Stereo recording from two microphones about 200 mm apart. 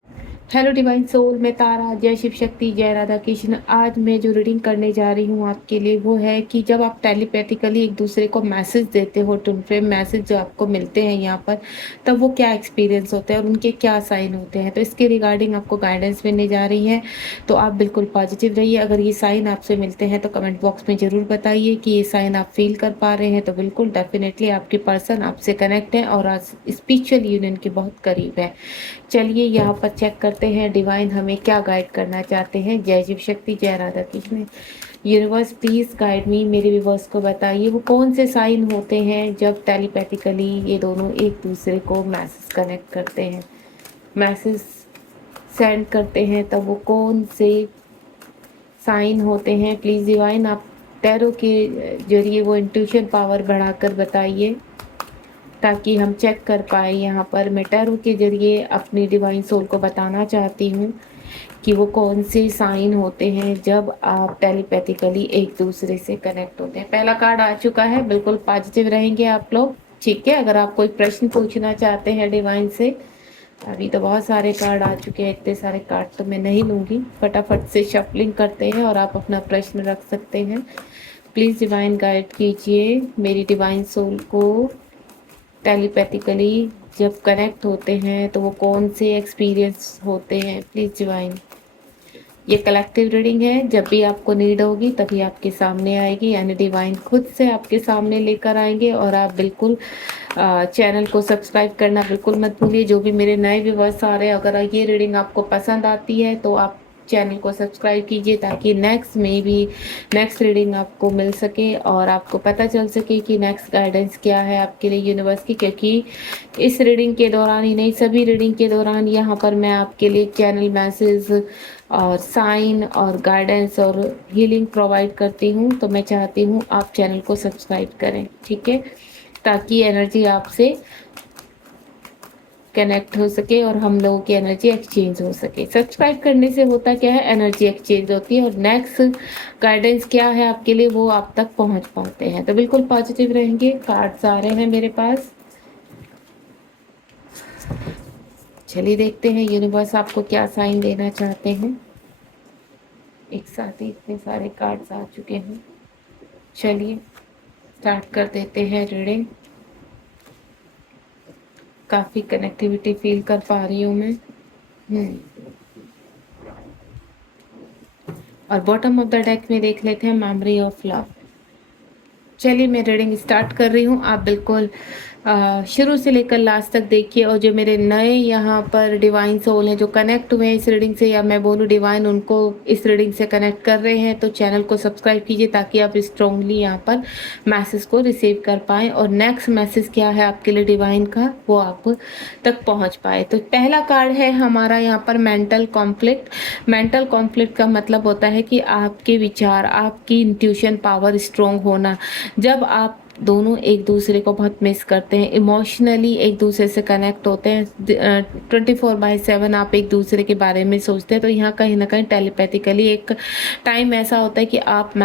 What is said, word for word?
Hello divine soul, मैं तारा। जय शिव शक्ति, जय राधा कृष्ण। आज मैं जो रीडिंग करने जा रही हूँ आपके लिए वो है कि जब आप टेलीपैथिकली एक दूसरे को मैसेज देते हो, ट्विन फ्लेम मैसेज जो आपको मिलते हैं यहाँ पर, तब वो क्या एक्सपीरियंस होता है और उनके क्या साइन होते हैं। तो इसके रिगार्डिंग आपको गाइडेंस मिलने जा रही है, तो आप बिल्कुल पॉजिटिव रहिए। अगर ये साइन आपसे मिलते हैं तो कमेंट बॉक्स में ज़रूर बताइए कि ये साइन आप फील कर पा रहे हैं। तो बिल्कुल डेफिनेटली आपके पर्सन आपसे कनेक्ट है और आज स्पिरिचुअल यूनियन के बहुत करीब है। चलिए यहाँ पर चेक करते हैं डिवाइन हमें क्या गाइड करना चाहते हैं। जय शिव शक्ति, जय Radha Krishna. Universe please guide me, मेरे व्यूअर्स को बताइए वो कौन से साइन होते हैं जब टेलीपैथिकली ये दोनों एक दूसरे को मैसेज कनेक्ट करते हैं, मैसेज सेंड करते हैं, तब वो कौन से साइन होते हैं। प्लीज़ डिवाइन आप टैरो के जरिए वो इंट्यूशन पावर बढ़ाकर बताइए ताकि हम चेक कर पाए। यहाँ पर मैं टैरो के जरिए अपनी डिवाइन सोल को बताना चाहती हूँ कि वो कौन से साइन होते हैं जब आप टेलीपैथिकली एक दूसरे से कनेक्ट होते हैं। पहला कार्ड आ चुका है, बिल्कुल पॉजिटिव रहेंगे आप लोग, ठीक है। अगर आप कोई प्रश्न पूछना चाहते हैं डिवाइन से, अभी तो बहुत सारे कार्ड आ चुके हैं, इतने सारे कार्ड तो मैं नहीं लूँगी, फटाफट से शफलिंग करते हैं और आप अपना प्रश्न रख सकते हैं। प्लीज़ डिवाइन गाइड कीजिए मेरी डिवाइन सोल को टेलीपैथिकली जब कनेक्ट होते हैं तो वो कौन से एक्सपीरियंस होते हैं। प्लीज़ डिवाइन, ये कलेक्टिव रीडिंग है, जब भी आपको नीड होगी तभी आपके सामने आएगी, यानी डिवाइन खुद से आपके सामने लेकर आएंगे। और आप बिल्कुल आ, चैनल को सब्सक्राइब करना बिल्कुल मत भूलिए। जो भी मेरे नए व्यूअर्स आ रहे हैं, अगर ये रीडिंग आपको पसंद आती है तो आप चैनल को सब्सक्राइब कीजिए ताकि नेक्स्ट में भी नेक्स्ट रीडिंग आपको मिल सके और आपको पता चल सके कि नेक्स्ट गाइडेंस क्या है आपके लिए यूनिवर्स की। क्योंकि इस रीडिंग के दौरान ही नहीं, सभी रीडिंग के दौरान यहाँ पर मैं आपके लिए चैनल मैसेज और साइन और गाइडेंस और हीलिंग प्रोवाइड करती हूँ। तो मैं चाहती हूँ आप चैनल को सब्सक्राइब करें, ठीक है, ताकि एनर्जी आपसे कनेक्ट हो सके और हम लोगों की एनर्जी एक्सचेंज हो सके। सब्सक्राइब करने से होता क्या है, एनर्जी एक्सचेंज होती है और नेक्स्ट गाइडेंस क्या है आपके लिए वो आप तक पहुंच पाते हैं। तो बिल्कुल पॉजिटिव रहेंगे। कार्ड्स आ रहे हैं मेरे पास, चलिए देखते हैं यूनिवर्स आपको क्या साइन देना चाहते हैं। एक साथ ही इतने सारे कार्ड्स आ चुके हैं, चलिए स्टार्ट कर देते हैं रीडिंग। काफ़ी कनेक्टिविटी फील कर पा रही हूँ मैं। हम्म और बॉटम ऑफ द डेक में देख लेते हैं मेमोरी ऑफ लव। चलिए मैं रीडिंग स्टार्ट कर रही हूँ, आप बिल्कुल शुरू से लेकर लास्ट तक देखिए। और जो मेरे नए यहाँ पर डिवाइन सोल हैं जो कनेक्ट हुए हैं इस रीडिंग से, या मैं बोलूँ डिवाइन उनको इस रीडिंग से कनेक्ट कर रहे हैं, तो चैनल को सब्सक्राइब कीजिए ताकि आप स्ट्रांगली यहाँ पर मैसेज को रिसीव कर पाएँ और नेक्स्ट मैसेज क्या है आपके लिए डिवाइन का वो आप तक पहुँच पाए। तो पहला कार्ड है हमारा यहाँ पर मेंटल कॉन्फ्लिक्ट। मेंटल कॉन्फ्लिक्ट का मतलब होता है कि आपके विचार, आपकी इंट्यूशन पावर स्ट्रॉन्ग होना। जब आप दोनों एक दूसरे को बहुत मिस करते हैं, इमोशनली एक दूसरे से कनेक्ट होते हैं, ट्वेंटी फोर बाई सेवन आप एक दूसरे के बारे में सोचते हैं, तो यहाँ कहीं ना कहीं टेलीपैथिकली एक टाइम ऐसा होता है कि आप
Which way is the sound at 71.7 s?
50° left (ahead or behind).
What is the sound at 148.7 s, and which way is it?
Speech, 50° left (ahead or behind).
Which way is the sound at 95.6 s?
50° left (ahead or behind).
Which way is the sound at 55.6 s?
50° left (ahead or behind).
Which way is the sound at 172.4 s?
55° left (ahead or behind).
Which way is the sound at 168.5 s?
55° left (ahead or behind).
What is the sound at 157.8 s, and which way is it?
Speech, 50° left (ahead or behind).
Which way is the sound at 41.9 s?
50° left (ahead or behind).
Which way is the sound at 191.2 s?
55° left (ahead or behind).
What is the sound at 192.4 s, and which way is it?
Speech, 55° left (ahead or behind).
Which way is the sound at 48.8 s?
50° left (ahead or behind).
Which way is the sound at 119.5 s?
50° left (ahead or behind).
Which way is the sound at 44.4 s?
50° left (ahead or behind).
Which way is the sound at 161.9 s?
50° left (ahead or behind).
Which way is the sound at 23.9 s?
50° left (ahead or behind).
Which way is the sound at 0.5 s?
55° left (ahead or behind).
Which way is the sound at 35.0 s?
50° left (ahead or behind).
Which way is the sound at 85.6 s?
50° left (ahead or behind).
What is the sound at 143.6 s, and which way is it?
Speech, 50° left (ahead or behind).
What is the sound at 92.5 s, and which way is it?
A woman's voice, 50° left (ahead or behind).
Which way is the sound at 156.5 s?
50° left (ahead or behind).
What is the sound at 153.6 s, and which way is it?
Speech, 50° left (ahead or behind).